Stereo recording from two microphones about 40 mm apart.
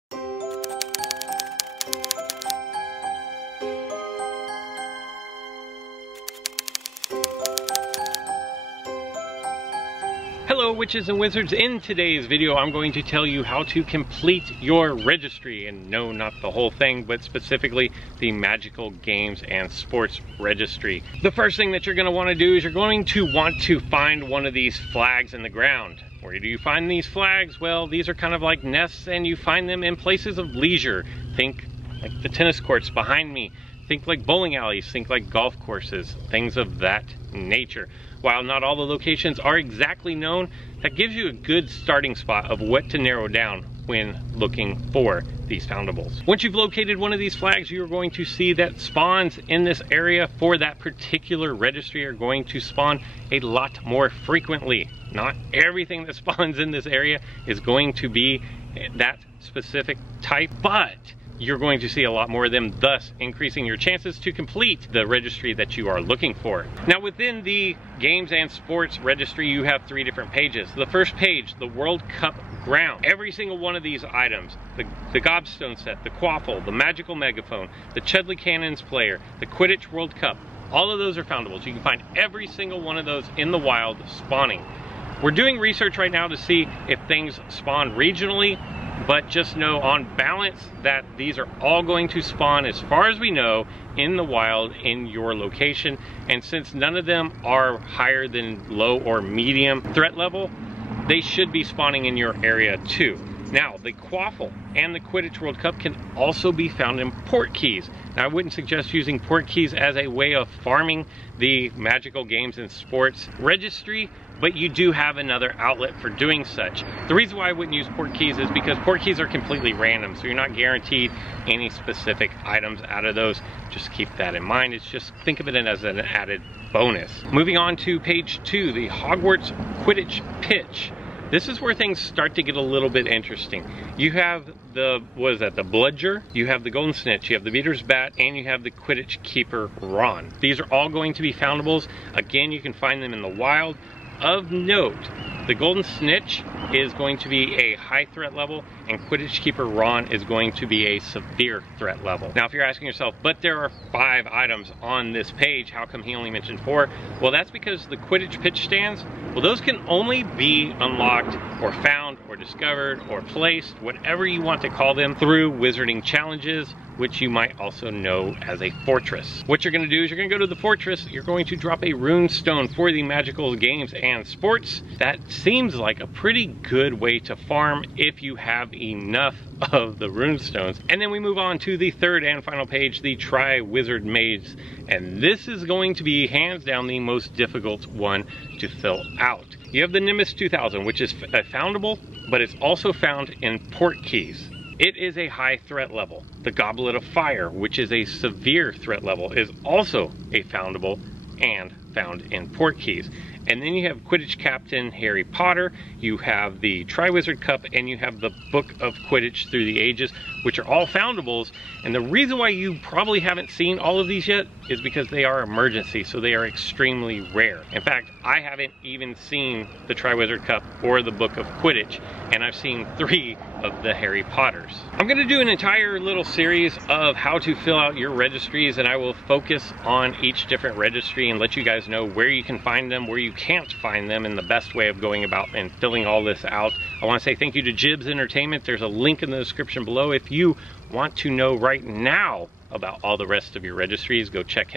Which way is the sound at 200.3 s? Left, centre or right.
Centre.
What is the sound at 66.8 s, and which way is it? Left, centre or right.
Speech, centre.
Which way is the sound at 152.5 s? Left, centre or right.
Centre.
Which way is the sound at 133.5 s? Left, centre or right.
Centre.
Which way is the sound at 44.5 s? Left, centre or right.
Centre.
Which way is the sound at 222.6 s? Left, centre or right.
Right.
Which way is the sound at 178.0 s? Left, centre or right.
Centre.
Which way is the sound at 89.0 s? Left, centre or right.
Centre.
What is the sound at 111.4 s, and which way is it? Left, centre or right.
Speech, right.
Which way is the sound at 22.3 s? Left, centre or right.
Centre.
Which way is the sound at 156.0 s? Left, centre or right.
Centre.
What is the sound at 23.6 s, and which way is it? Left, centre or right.
Speech, centre.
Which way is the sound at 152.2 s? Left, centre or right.
Right.